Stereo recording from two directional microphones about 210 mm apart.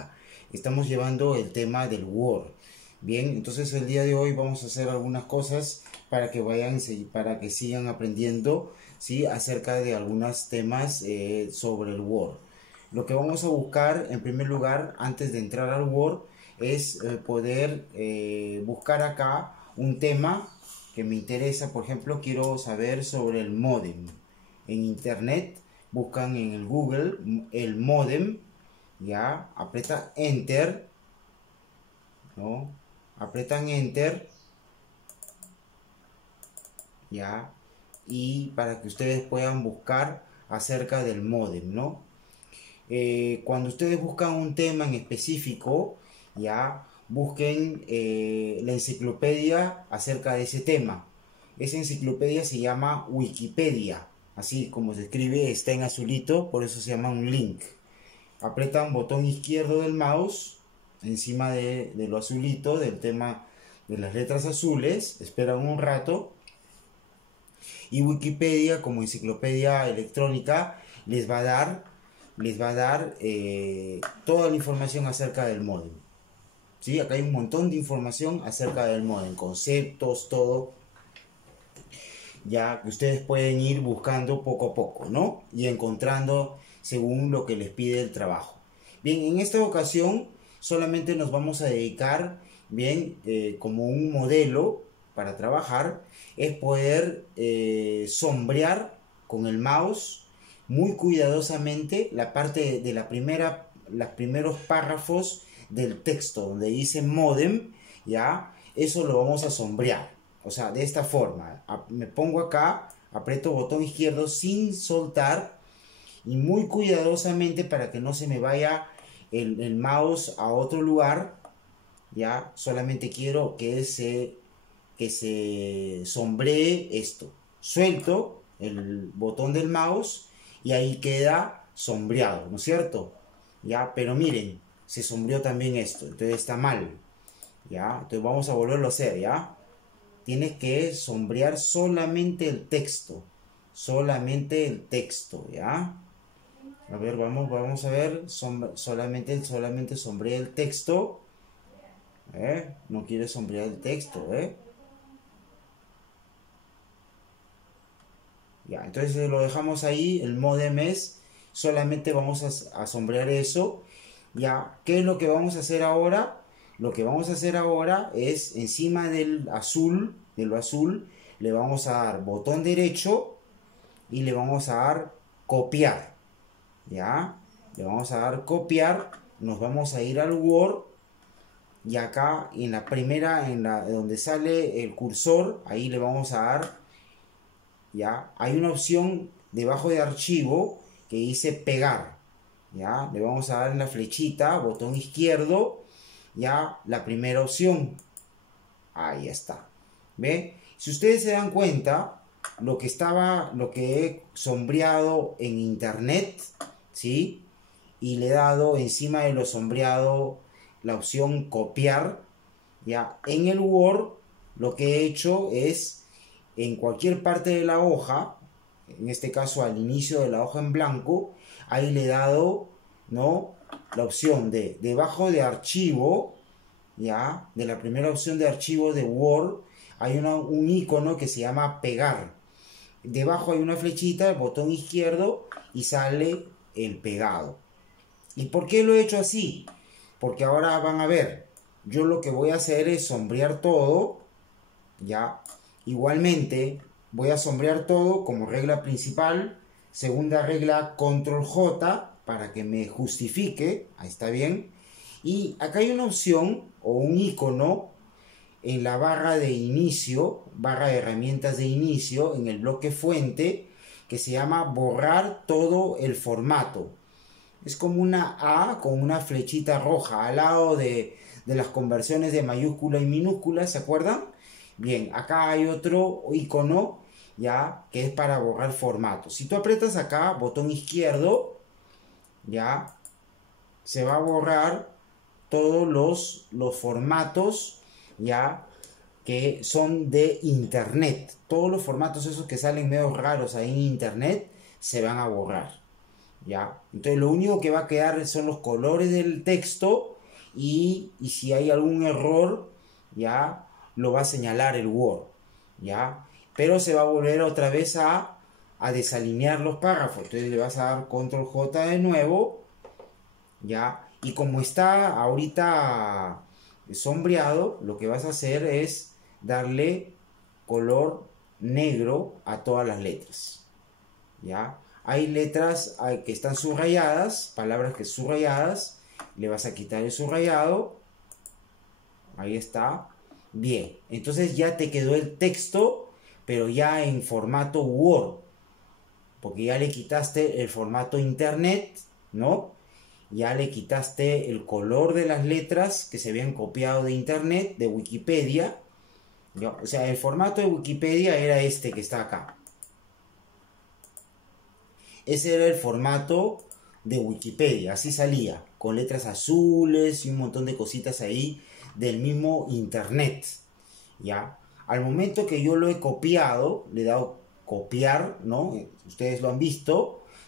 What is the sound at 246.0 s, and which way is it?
Speech, 50° left (ahead or behind).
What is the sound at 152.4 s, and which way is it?
Speech, 50° left (ahead or behind).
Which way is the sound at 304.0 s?
50° left (ahead or behind).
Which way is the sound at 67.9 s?
50° left (ahead or behind).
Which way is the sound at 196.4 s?
50° left (ahead or behind).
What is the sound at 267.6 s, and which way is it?
Speech, 50° left (ahead or behind).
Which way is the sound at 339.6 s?
50° left (ahead or behind).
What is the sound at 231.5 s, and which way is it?
Speech, 55° left (ahead or behind).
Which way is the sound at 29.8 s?
50° left (ahead or behind).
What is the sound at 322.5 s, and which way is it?
Speech, 55° left (ahead or behind).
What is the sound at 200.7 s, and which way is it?
Speech, 50° left (ahead or behind).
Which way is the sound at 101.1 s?
55° left (ahead or behind).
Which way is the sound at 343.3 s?
55° left (ahead or behind).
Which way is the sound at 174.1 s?
50° left (ahead or behind).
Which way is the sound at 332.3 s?
55° left (ahead or behind).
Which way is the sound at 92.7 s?
55° left (ahead or behind).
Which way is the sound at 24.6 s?
55° left (ahead or behind).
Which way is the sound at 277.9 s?
55° left (ahead or behind).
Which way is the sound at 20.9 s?
55° left (ahead or behind).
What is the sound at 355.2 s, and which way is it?
Speech, 55° left (ahead or behind).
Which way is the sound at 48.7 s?
55° left (ahead or behind).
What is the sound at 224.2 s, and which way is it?
Speech, 55° left (ahead or behind).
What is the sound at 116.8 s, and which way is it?
Speech, 55° left (ahead or behind).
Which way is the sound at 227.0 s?
50° left (ahead or behind).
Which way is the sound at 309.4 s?
55° left (ahead or behind).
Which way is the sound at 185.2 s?
50° left (ahead or behind).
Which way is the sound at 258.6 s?
55° left (ahead or behind).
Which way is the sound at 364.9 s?
55° left (ahead or behind).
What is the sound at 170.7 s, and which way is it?
Speech, 50° left (ahead or behind).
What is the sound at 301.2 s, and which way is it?
Speech, 55° left (ahead or behind).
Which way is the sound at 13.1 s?
50° left (ahead or behind).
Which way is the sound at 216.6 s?
50° left (ahead or behind).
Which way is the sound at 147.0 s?
50° left (ahead or behind).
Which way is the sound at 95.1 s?
50° left (ahead or behind).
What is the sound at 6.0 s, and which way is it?
Speech, 50° left (ahead or behind).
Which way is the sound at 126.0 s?
50° left (ahead or behind).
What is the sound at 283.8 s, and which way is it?
Speech, 55° left (ahead or behind).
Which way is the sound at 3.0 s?
50° left (ahead or behind).